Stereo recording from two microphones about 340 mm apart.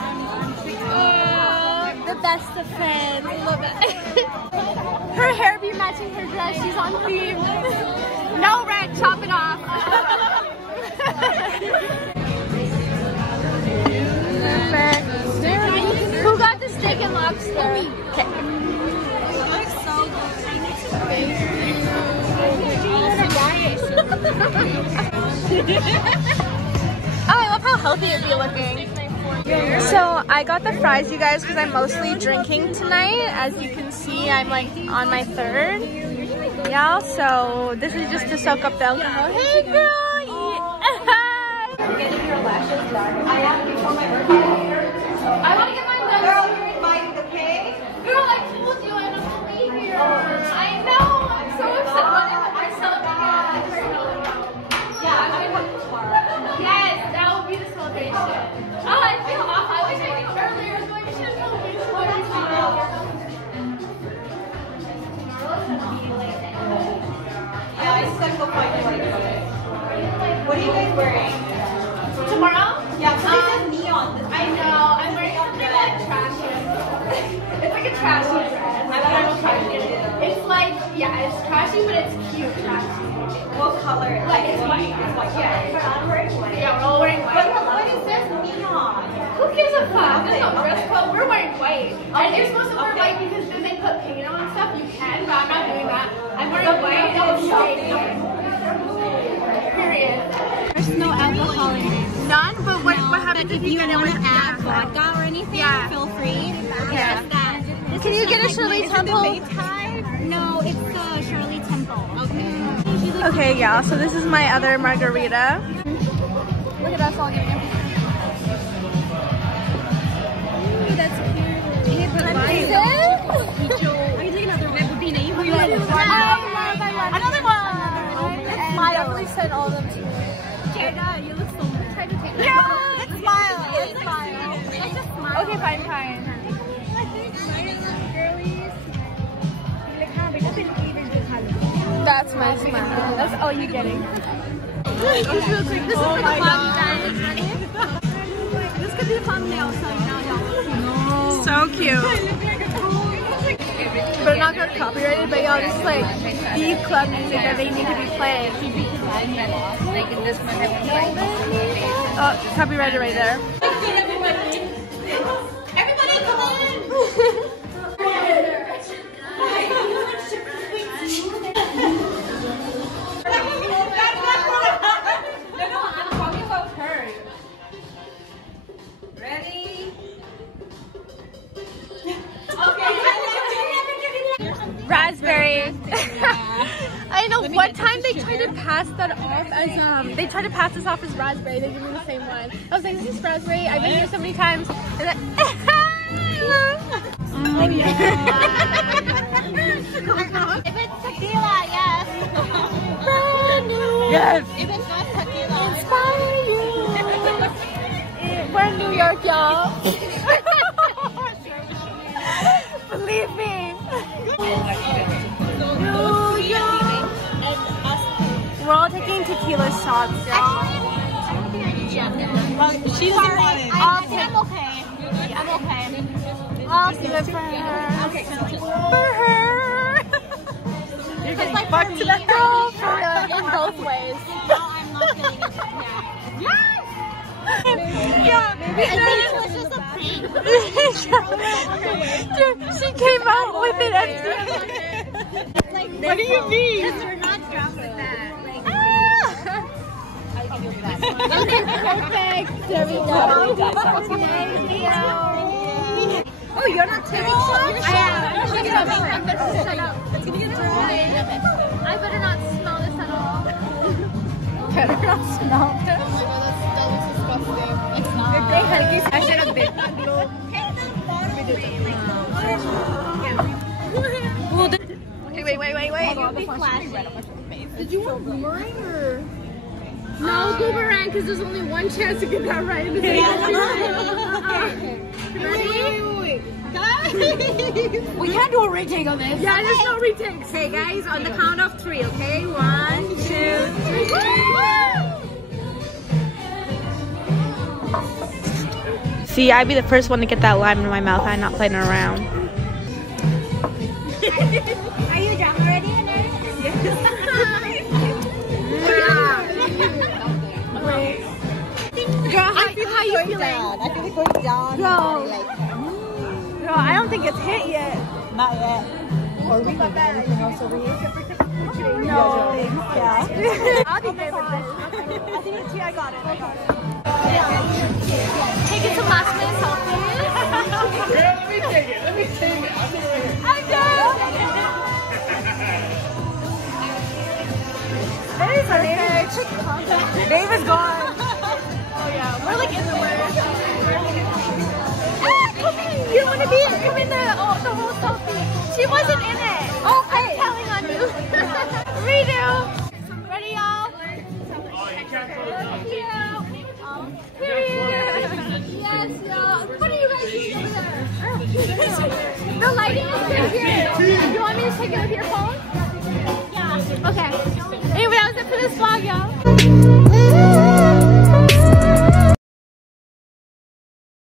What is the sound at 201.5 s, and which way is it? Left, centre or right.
Speech, centre.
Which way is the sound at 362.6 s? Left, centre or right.
Centre.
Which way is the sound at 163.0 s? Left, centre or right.
Centre.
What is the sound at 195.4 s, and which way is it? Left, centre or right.
Music, centre.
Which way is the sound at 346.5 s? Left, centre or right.
Centre.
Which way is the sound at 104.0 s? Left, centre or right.
Left.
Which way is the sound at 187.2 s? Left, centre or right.
Centre.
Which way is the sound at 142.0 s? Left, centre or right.
Centre.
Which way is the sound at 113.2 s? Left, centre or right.
Centre.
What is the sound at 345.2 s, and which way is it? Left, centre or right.
Music, centre.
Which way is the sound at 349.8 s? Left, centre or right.
Centre.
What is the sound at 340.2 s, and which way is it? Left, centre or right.
Music, centre.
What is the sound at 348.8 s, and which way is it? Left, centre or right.
Speech, centre.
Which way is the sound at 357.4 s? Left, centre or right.
Centre.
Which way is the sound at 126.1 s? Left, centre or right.
Centre.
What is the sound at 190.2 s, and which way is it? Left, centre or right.
Music, centre.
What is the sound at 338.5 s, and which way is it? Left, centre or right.
Music, centre.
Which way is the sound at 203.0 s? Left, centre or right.
Centre.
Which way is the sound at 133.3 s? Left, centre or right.
Centre.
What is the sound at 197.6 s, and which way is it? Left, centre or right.
Speech, centre.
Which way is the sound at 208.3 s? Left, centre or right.
Centre.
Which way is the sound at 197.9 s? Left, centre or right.
Centre.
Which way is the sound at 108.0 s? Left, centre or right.
Centre.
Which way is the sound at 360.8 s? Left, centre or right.
Centre.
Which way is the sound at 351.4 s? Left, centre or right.
Centre.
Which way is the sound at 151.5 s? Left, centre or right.
Centre.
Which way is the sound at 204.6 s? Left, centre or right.
Centre.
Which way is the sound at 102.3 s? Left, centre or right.
Centre.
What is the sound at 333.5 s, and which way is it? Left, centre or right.
Music, centre.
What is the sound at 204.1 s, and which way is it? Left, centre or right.
Music, centre.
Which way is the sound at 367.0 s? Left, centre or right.
Centre.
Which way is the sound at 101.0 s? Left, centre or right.
Left.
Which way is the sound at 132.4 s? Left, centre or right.
Centre.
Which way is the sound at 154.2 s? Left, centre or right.
Centre.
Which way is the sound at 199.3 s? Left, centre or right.
Left.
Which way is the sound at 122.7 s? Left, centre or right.
Centre.